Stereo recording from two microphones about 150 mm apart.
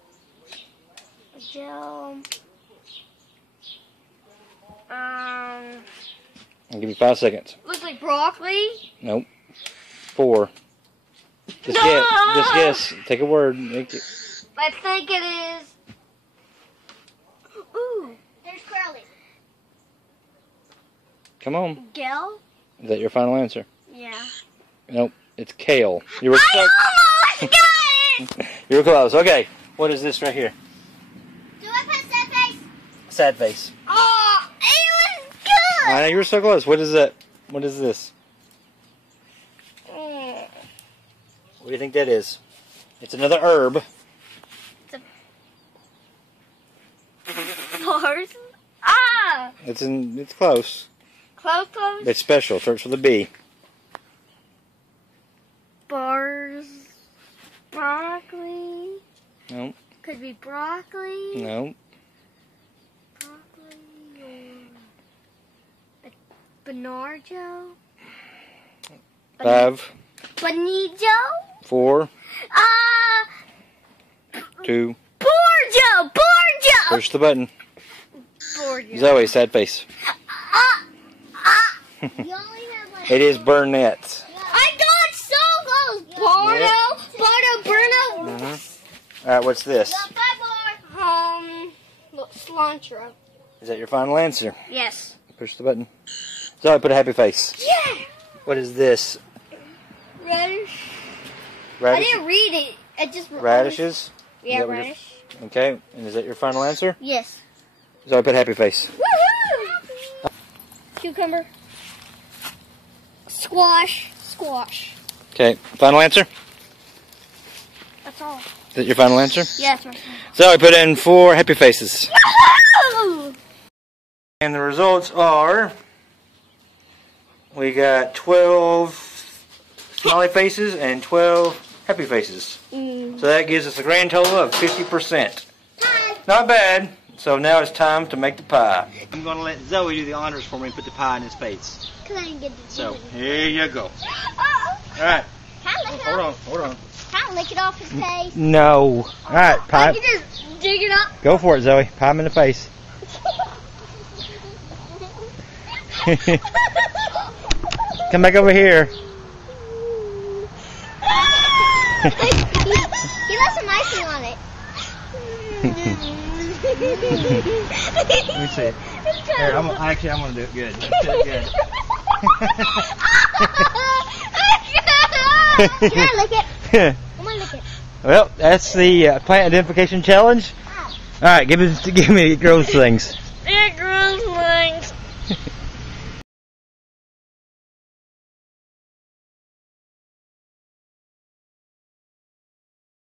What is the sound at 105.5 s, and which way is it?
Speech, 10° left (ahead or behind).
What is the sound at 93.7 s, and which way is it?
Speech, 10° left (ahead or behind).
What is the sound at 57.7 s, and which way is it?
Speech, 15° left (ahead or behind).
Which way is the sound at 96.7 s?
5° left (ahead or behind).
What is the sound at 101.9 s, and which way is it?
A woman's voice, 60° left (ahead or behind).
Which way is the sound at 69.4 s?
5° left (ahead or behind).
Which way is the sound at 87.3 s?
60° left (ahead or behind).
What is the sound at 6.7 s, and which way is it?
Speech, centre (ahead or behind).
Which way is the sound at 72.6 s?
5° left (ahead or behind).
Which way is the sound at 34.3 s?
85° left.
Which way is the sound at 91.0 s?
40° left (ahead or behind).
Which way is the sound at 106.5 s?
20° left (ahead or behind).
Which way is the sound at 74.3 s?
10° left (ahead or behind).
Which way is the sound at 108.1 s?
20° left (ahead or behind).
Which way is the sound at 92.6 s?
40° left (ahead or behind).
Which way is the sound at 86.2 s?
35° left (ahead or behind).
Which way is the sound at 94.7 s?
10° left (ahead or behind).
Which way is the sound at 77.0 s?
5° left (ahead or behind).